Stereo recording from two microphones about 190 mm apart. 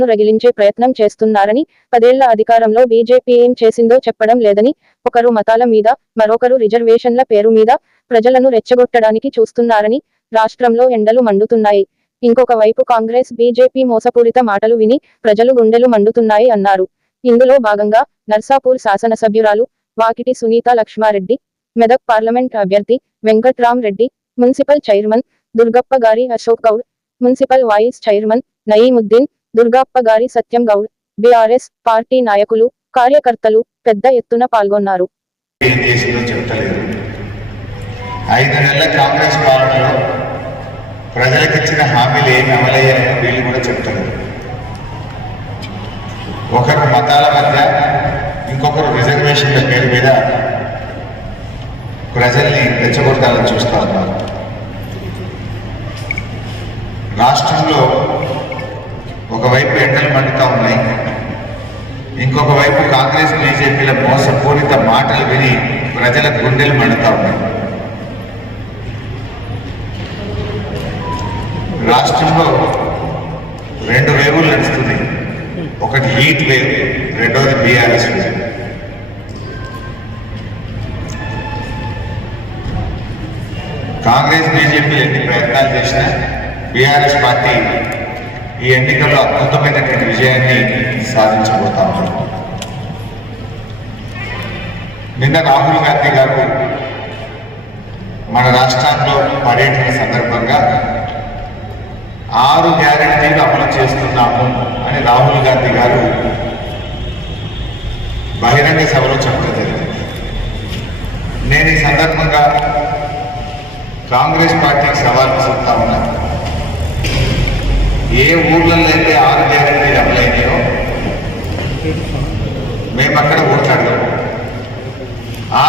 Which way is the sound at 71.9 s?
30° left (ahead or behind).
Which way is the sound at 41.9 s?
30° left (ahead or behind).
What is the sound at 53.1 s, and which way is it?
A man's voice, 30° left (ahead or behind).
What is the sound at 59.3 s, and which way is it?
A man's voice, 30° left (ahead or behind).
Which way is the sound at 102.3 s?
30° left (ahead or behind).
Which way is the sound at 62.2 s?
30° left (ahead or behind).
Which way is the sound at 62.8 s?
30° left (ahead or behind).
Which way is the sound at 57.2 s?
30° left (ahead or behind).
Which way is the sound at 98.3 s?
30° left (ahead or behind).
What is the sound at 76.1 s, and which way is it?
A man's voice, 30° left (ahead or behind).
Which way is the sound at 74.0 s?
30° left (ahead or behind).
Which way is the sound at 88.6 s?
30° left (ahead or behind).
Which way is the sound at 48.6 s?
30° left (ahead or behind).